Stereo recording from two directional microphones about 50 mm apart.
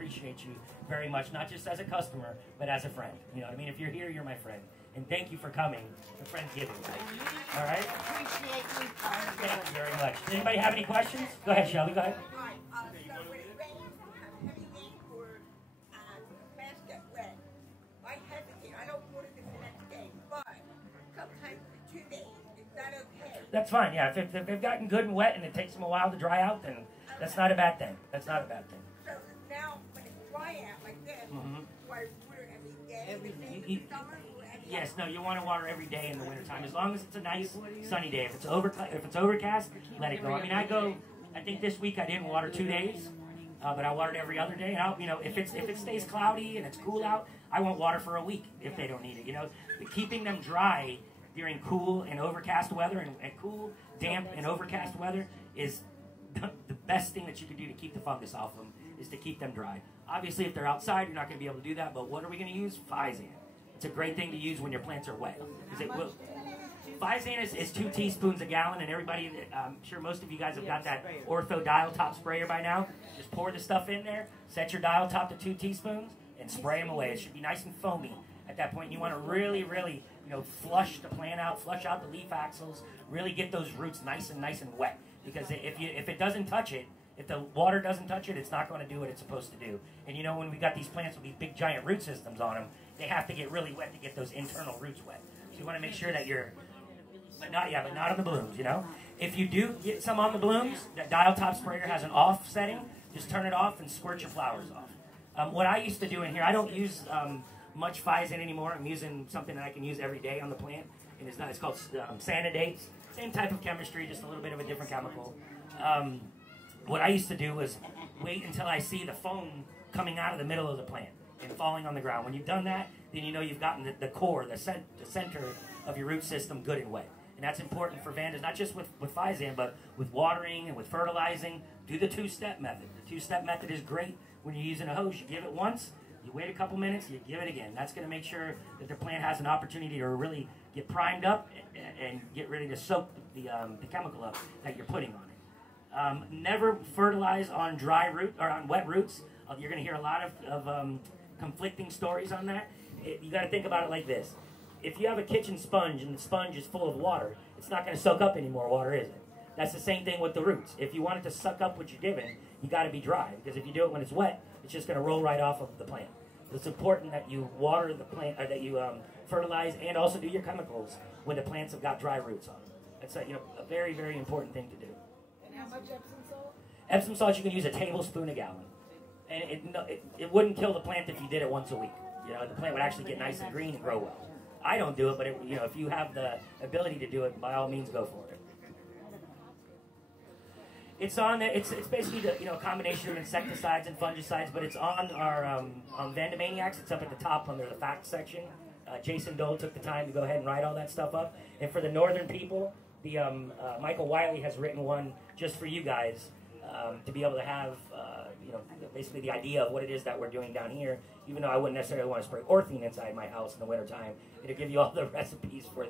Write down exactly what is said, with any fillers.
appreciate you very much, not just as a customer, but as a friend. You know what I mean? If you're here, you're my friend. And thank you for coming to Friendsgiving. All right? Appreciate you. Thank you very much. Does anybody have any questions? Go ahead, Shelly. Go ahead. That's fine, yeah. If, if, if they've gotten good and wet and it takes them a while to dry out, then that's not a bad thing. That's not a bad thing. So now, when it's dry out like this, mm-hmm. do I water every day? Every day. You, you, summer, every yes, no, you want to water every day in the wintertime, as long as it's a nice sunny day. If it's over, if it's overcast, let it go. I mean, I go. I think this week I didn't water two days, uh, but I watered every other day. And I'll, you know, if it's if it stays cloudy and it's cool out, I won't water for a week if they don't need it. You know, keeping them dry during cool and overcast weather, and, and cool, damp, and overcast weather is the, the best thing that you can do to keep the fungus off them, is to keep them dry. Obviously, if they're outside, you're not going to be able to do that, but what are we going to use? Physan. It's a great thing to use when your plants are wet. It will, Physan is, is two teaspoons a gallon, and everybody, I'm sure most of you guys have got that Ortho dial top sprayer by now. Just pour the stuff in there, set your dial top to two teaspoons, and spray them away. It should be nice and foamy at that point. You want to really, really, you know, flush the plant out, flush out the leaf axils, really get those roots nice and nice and wet. Because if you if it doesn't touch it, if the water doesn't touch it, it's not going to do what it's supposed to do. And you know, when we got these plants with these big giant root systems on them, they have to get really wet to get those internal roots wet. So you want to make sure that you're, but not yeah, but not on the blooms. You know, if you do get some on the blooms, that dial top sprayer has an off setting. Just turn it off and squirt your flowers off. Um, what I used to do in here, I don't use um, much Physan anymore. I'm using something that I can use every day on the plant, and it's not. It's called um, Sanidates. Same type of chemistry, just a little bit of a different chemical. Um, what I used to do was wait until I see the foam coming out of the middle of the plant and falling on the ground. When you've done that, then you know you've gotten the, the core, the, cent the center of your root system good and wet. And that's important for Vandas, not just with, with Physan, but with watering and with fertilizing. Do the two-step method. The two-step method is great when you're using a hose. You give it once, you wait a couple minutes, you give it again. That's going to make sure that the plant has an opportunity to really get primed up and, and get ready to soak the, um, the chemical up that you're putting on it. Um, never fertilize on dry root or on wet roots. Uh, you're going to hear a lot of, of um, conflicting stories on that. It, you got to think about it like this. If you have a kitchen sponge and the sponge is full of water, it's not going to soak up any more water, is it? That's the same thing with the roots. If you want it to suck up what you're giving, you got to be dry, because if you do it when it's wet, it's just going to roll right off of the plant. So it's important that you water the plant, or that you um, fertilize, and also do your chemicals when the plants have got dry roots on them. That's a, you know, a very, very important thing to do. And how much Epsom salt? Epsom salt, you can use a tablespoon a gallon. And it, it, it wouldn't kill the plant if you did it once a week. You know, the plant would actually get nice and green and grow well. I don't do it, but it, you know, if you have the ability to do it, by all means, go for it. It's on the, it's it's basically the, you know, a combination of insecticides and fungicides, but it's on our um, on Vandamaniacs. It's up at the top under the facts section. Uh, Jason Dole took the time to go ahead and write all that stuff up. And for the northern people, the um, uh, Michael Wiley has written one just for you guys um, to be able to have uh, you know, basically the idea of what it is that we're doing down here. Even though I wouldn't necessarily want to spray orthene inside my house in the wintertime, it'll give you all the recipes for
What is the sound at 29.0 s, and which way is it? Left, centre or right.
Music, centre.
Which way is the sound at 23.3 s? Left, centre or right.
Centre.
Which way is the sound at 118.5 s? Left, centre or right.
Centre.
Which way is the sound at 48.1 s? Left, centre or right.
Centre.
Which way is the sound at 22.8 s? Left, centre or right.
Centre.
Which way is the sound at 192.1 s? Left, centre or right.
Centre.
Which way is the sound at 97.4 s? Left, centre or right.
Centre.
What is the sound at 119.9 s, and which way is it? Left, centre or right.
A man's voice, centre.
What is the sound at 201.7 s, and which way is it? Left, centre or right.
Speech, right.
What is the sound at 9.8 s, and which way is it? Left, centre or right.
Speech, centre.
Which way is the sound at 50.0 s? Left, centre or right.
Left.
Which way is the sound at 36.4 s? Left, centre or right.
Left.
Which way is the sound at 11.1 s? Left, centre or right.
Centre.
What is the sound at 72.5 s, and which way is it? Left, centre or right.
A man's voice, centre.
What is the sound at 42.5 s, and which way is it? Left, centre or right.
Speech, centre.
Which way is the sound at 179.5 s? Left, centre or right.
Centre.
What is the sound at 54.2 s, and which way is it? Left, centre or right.
A man's voice, left.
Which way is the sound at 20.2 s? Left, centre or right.
Centre.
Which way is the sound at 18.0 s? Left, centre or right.
Centre.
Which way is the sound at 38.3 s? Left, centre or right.
Centre.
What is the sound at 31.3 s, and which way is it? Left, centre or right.
A man's voice, centre.